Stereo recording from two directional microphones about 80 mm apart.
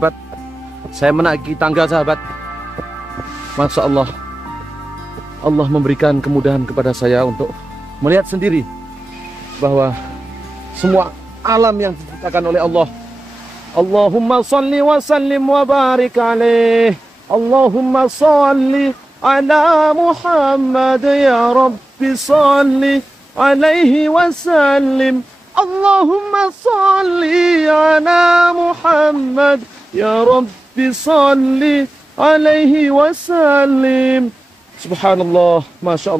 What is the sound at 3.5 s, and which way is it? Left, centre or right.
Speech, centre.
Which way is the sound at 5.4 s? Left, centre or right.
Right.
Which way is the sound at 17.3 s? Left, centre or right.
Centre.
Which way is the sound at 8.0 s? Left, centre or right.
Right.